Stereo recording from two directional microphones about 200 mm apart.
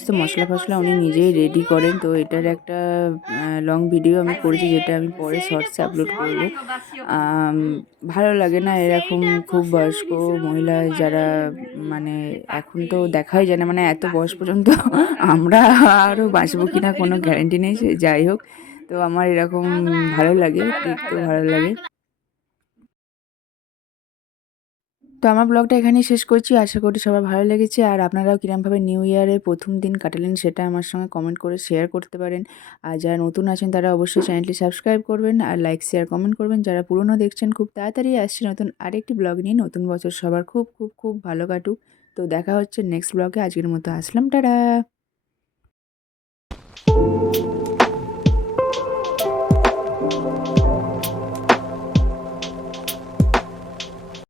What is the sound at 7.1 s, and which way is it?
Speech, 40° left (ahead or behind).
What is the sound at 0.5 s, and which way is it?
Speech, 35° left (ahead or behind).